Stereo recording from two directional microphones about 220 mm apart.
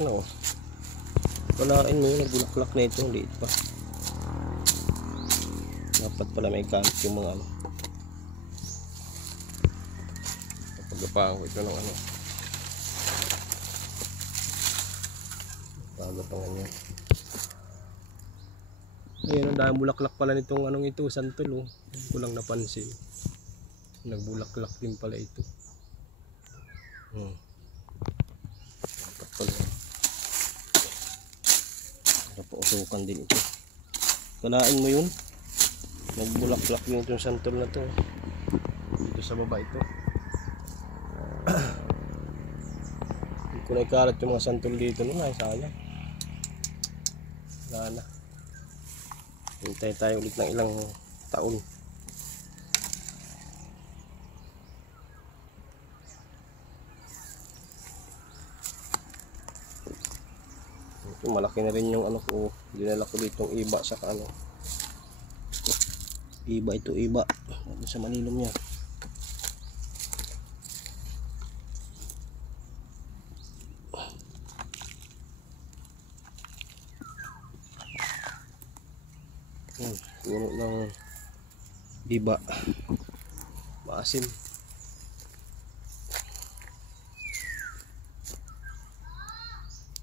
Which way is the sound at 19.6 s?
60° right (ahead or behind).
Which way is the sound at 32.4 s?
45° right (ahead or behind).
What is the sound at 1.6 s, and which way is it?
Speech, 55° right (ahead or behind).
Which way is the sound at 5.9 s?
50° right (ahead or behind).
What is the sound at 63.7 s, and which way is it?
Speech, 50° right (ahead or behind).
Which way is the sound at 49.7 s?
55° right (ahead or behind).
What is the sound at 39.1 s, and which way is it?
Speech, 60° right (ahead or behind).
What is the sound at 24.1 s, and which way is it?
Speech, 55° right (ahead or behind).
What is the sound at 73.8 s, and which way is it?
Biting, 40° right (ahead or behind).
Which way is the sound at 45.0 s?
50° right (ahead or behind).